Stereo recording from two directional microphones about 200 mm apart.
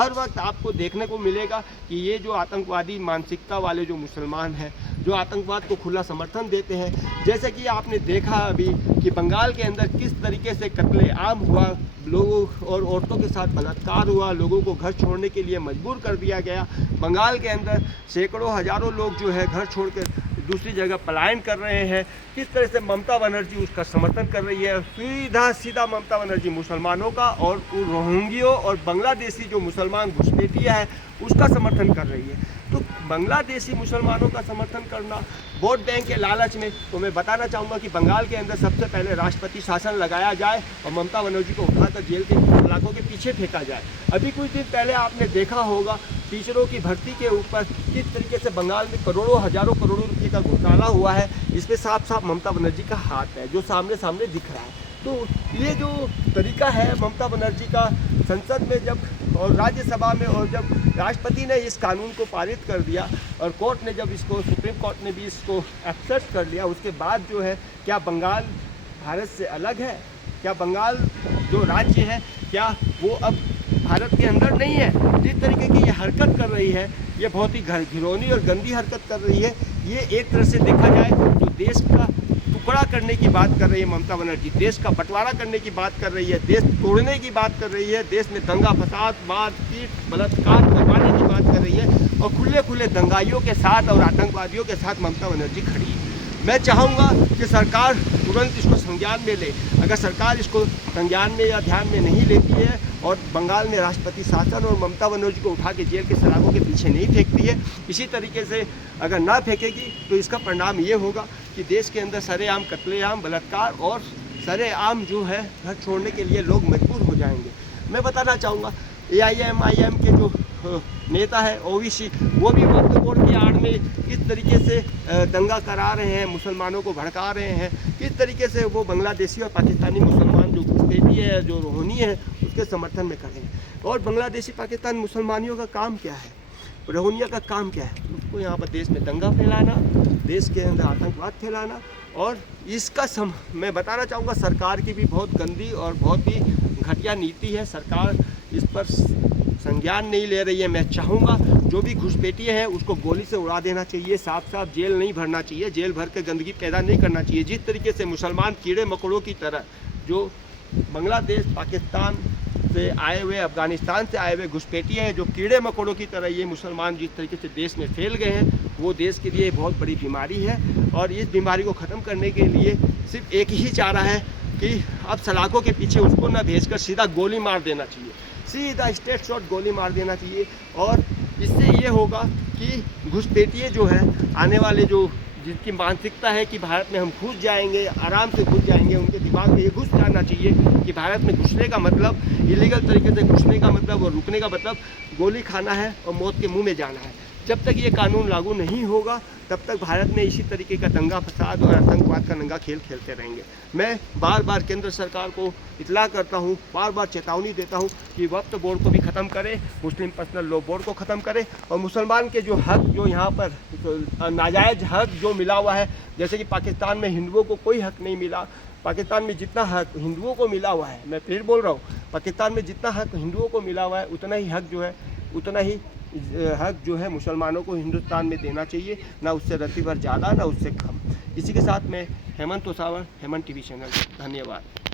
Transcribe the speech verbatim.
हर वक्त आपको देखने को मिलेगा कि ये जो आतंकवादी मानसिकता वाले जो मुसलमान हैं, जो आतंकवाद को खुला समर्थन देते हैं, जैसे कि आपने देखा अभी कि बंगाल के अंदर किस तरीके से कत्ले-आम हुआ, लोगों और औरतों के साथ बलात्कार हुआ, लोगों को घर छोड़ने के लिए मजबूर कर दिया गया। बंगाल के अंदर सैकड़ों हज़ारों लोग जो है घर छोड़कर दूसरी जगह पलायन कर रहे हैं। किस तरह से ममता बनर्जी उसका समर्थन कर रही है। सीधा सीधा ममता बनर्जी मुसलमानों का और रोहिंग्यों और बांग्लादेशी जो मुसलमान घुसपैठिया है उसका समर्थन कर रही है। तो बांग्लादेशी मुसलमानों का समर्थन करना वोट बैंक के लालच में, तो मैं बताना चाहूँगा कि बंगाल के अंदर सबसे पहले राष्ट्रपति शासन लगाया जाए और ममता बनर्जी को उठाकर जेल के सलाखों के पीछे फेंका जाए। अभी कुछ दिन पहले आपने देखा होगा टीचरों की भर्ती के ऊपर किस तरीके से बंगाल में करोड़ों हज़ारों करोड़ों रुपये का घोटाला हुआ है। इसमें साफ साफ ममता बनर्जी का हाथ है जो सामने सामने दिख रहा है। तो ये जो तरीका है ममता बनर्जी का, संसद में जब और राज्यसभा में और जब राष्ट्रपति ने इस कानून को पारित कर दिया और कोर्ट ने जब इसको, सुप्रीम कोर्ट ने भी इसको एक्सेप्ट कर लिया, उसके बाद जो है क्या बंगाल भारत से अलग है? क्या बंगाल जो राज्य है क्या वो अब भारत के अंदर नहीं है? जिस तरीके की ये हरकत कर रही है ये बहुत ही घिनौनी और गंदी हरकत कर रही है। ये एक तरह से देखा जाए तो देश का टुकड़ा करने की बात कर रही है ममता बनर्जी, देश का बंटवारा करने की बात कर रही है, देश तोड़ने की बात कर रही है, देश में दंगा फसाद, मार पीट, बलात्कार करवाने की बात कर रही है और खुले खुले दंगाइयों के साथ और आतंकवादियों के साथ ममता बनर्जी खड़ी है। मैं चाहूँगा कि सरकार तुरंत इसको संज्ञान में ले। अगर सरकार इसको संज्ञान में या ध्यान में नहीं लेती है और बंगाल में राष्ट्रपति शासन और ममता बनर्जी को उठा के जेल के सलाखों के पीछे नहीं फेंकती है, इसी तरीके से अगर ना फेंकेगी तो इसका परिणाम ये होगा कि देश के अंदर सरेआम कत्लेआम, बलात्कार और सरेआम जो है घर छोड़ने के लिए लोग मजबूर हो जाएंगे। मैं बताना चाहूँगा ए आई एम आई एम के जो नेता है ओवैसी, वो भी वक्त बोर्ड की आड़ में किस तरीके से दंगा करा रहे हैं, मुसलमानों को भड़का रहे हैं, किस तरीके से वो बांग्लादेशी और पाकिस्तानी मुसलमान जो घुसपैठी है, जो रोहिंगी है, उसके समर्थन में खड़े हैं। और बांग्लादेशी पाकिस्तान मुसलमानियों का काम क्या है, रोहिंग्या का काम क्या है? उसको यहाँ पर देश में दंगा फैलाना, देश के अंदर आतंकवाद फैलाना। और इसका सम मैं बताना चाहूँगा सरकार की भी बहुत गंदी और बहुत ही घटिया नीति है। सरकार इस पर संज्ञान नहीं ले रही है। मैं चाहूँगा जो भी घुसपैठिए हैं उसको गोली से उड़ा देना चाहिए, साफ साफ जेल नहीं भरना चाहिए, जेल भर के गंदगी पैदा नहीं करना चाहिए। जिस तरीके से मुसलमान कीड़े मकोड़ों की तरह जो बांग्लादेश, पाकिस्तान से आए हुए, अफगानिस्तान से आए हुए घुसपैठिए हैं, जो कीड़े मकोड़ों की तरह ये मुसलमान जिस तरीके से देश में फैल गए हैं, वो देश के लिए बहुत बड़ी बीमारी है। और इस बीमारी को ख़त्म करने के लिए सिर्फ एक ही चारा है कि अब सलाखों के पीछे उसको न भेजकर सीधा गोली मार देना चाहिए, सीधा स्ट्रेट शॉट गोली मार देना चाहिए। और इससे ये होगा कि घुसपैठिए जो है आने वाले, जो जिनकी मानसिकता है कि भारत में हम घुस जाएंगे, आराम से घुस जाएंगे, उनके दिमाग में ये घुस जाना चाहिए कि भारत में घुसने का मतलब, इलीगल तरीके से घुसने का मतलब और रुकने का मतलब गोली खाना है और मौत के मुंह में जाना है। जब तक ये कानून लागू नहीं होगा तब तक भारत में इसी तरीके का दंगा फसाद और आतंकवाद का नंगा खेल खेलते रहेंगे। मैं बार बार केंद्र सरकार को इतला करता हूँ, बार बार चेतावनी देता हूँ कि वक्फ बोर्ड को भी ख़त्म करे, मुस्लिम पर्सनल लॉ बोर्ड को ख़त्म करे और मुसलमान के जो हक, जो यहाँ पर तो नाजायज़ हक जो मिला हुआ है, जैसे कि पाकिस्तान में हिंदुओं को कोई हक नहीं मिला, पाकिस्तान में जितना हक हिंदुओं को मिला हुआ है, मैं फिर बोल रहा हूँ, पाकिस्तान में जितना हक हिंदुओं को मिला हुआ है उतना ही हक जो है उतना ही हक जो है मुसलमानों को हिंदुस्तान में देना चाहिए, ना उससे रत्ती भर ज़्यादा ना उससे कम। इसी के साथ मैं हेमंत तोसावर, हेमंत टीवी चैनल, धन्यवाद।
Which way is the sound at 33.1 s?
5° left (ahead or behind).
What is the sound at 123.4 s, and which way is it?
Speech, 5° left (ahead or behind).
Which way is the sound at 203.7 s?
5° right (ahead or behind).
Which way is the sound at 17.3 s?
10° right (ahead or behind).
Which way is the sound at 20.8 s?
5° left (ahead or behind).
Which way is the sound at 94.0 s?
5° left (ahead or behind).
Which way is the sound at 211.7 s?
Centre (ahead or behind).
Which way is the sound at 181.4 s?
5° left (ahead or behind).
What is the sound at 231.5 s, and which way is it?
Speech, centre (ahead or behind).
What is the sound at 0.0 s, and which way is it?
Speech, 10° left (ahead or behind).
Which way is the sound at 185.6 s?
10° left (ahead or behind).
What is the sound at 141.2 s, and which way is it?
Speech, 15° left (ahead or behind).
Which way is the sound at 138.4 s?
Centre (ahead or behind).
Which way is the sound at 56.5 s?
10° left (ahead or behind).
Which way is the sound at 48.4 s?
20° left (ahead or behind).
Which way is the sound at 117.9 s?
15° right (ahead or behind).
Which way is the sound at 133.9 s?
5° left (ahead or behind).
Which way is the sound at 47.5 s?
10° left (ahead or behind).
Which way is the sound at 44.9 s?
10° left (ahead or behind).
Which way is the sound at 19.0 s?
Centre (ahead or behind).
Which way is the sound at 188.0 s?
15° left (ahead or behind).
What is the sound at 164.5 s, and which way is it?
Speech, centre (ahead or behind).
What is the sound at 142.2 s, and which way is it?
Speech, centre (ahead or behind).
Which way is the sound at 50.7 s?
5° left (ahead or behind).